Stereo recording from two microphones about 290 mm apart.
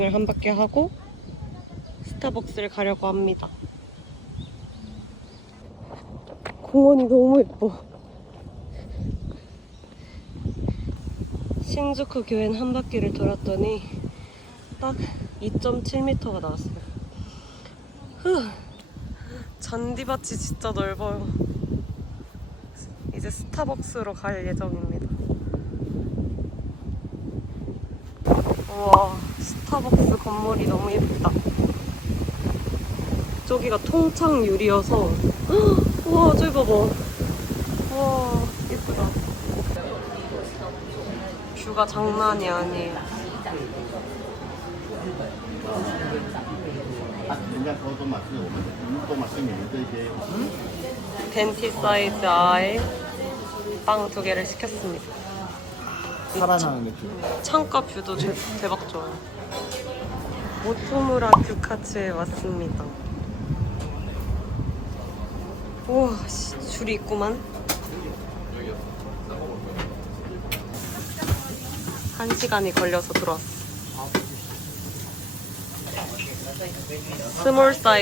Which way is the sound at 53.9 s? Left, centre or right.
Centre.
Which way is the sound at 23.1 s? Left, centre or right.
Centre.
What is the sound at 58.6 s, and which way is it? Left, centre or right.
Speech, centre.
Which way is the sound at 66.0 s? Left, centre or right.
Centre.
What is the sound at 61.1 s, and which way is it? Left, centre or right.
Speech, centre.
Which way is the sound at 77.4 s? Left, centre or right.
Centre.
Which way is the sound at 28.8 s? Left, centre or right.
Centre.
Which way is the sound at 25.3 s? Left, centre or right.
Centre.